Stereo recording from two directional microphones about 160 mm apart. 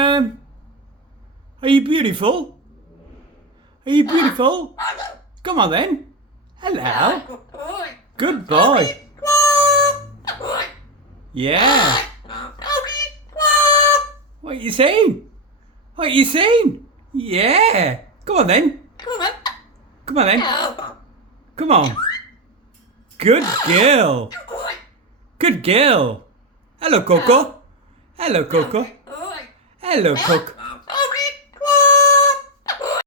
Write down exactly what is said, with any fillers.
Um, are you beautiful? Are you beautiful? Come on then. Hello. Good boy. Yeah. What are you saying? What are you saying? Yeah. Come on then. Come on then. Come on. Good girl. Good girl. Hello, Coco. Hello, Coco. Hello, Coco.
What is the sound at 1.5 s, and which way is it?
Speech, 30° right (ahead or behind).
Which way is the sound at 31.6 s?
20° left (ahead or behind).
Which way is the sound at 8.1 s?
30° right (ahead or behind).